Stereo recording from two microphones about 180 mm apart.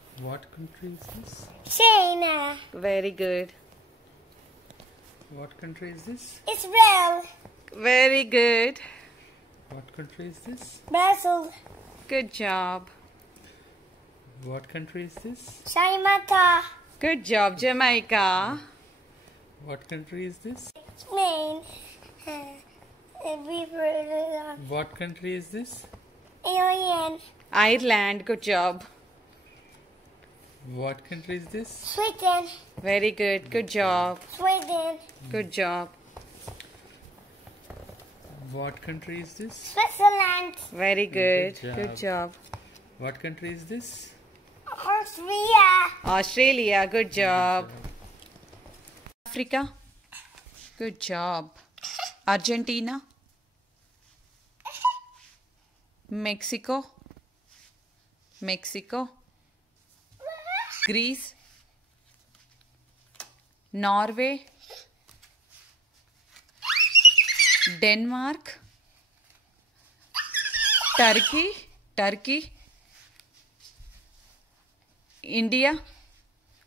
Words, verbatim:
What country is this? China. Very good. What country is this? Israel. Very good. What country is this? Brazil. Good job. What country is this? Jamaica. Good job, Jamaica. What country is this? Spain. What country is this? Ireland. Ireland. Good job. What country is this? Sweden. Very good. Good job. Sweden. Good job. What country is this? Switzerland. Very good. Good job. Good job. What country is this? Australia. Australia. Good job. Good job. Africa. Good job. Argentina. Mexico. Mexico. Greece. Norway. Denmark. Turkey. Turkey. India.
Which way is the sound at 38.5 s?
90° left.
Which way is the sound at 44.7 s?
10° left (ahead or behind).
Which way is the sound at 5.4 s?
70° left (ahead or behind).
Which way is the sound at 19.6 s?
85° left.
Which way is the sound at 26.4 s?
10° right (ahead or behind).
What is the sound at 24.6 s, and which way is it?
Speech, 80° left.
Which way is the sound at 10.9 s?
15° right (ahead or behind).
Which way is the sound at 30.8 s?
85° left.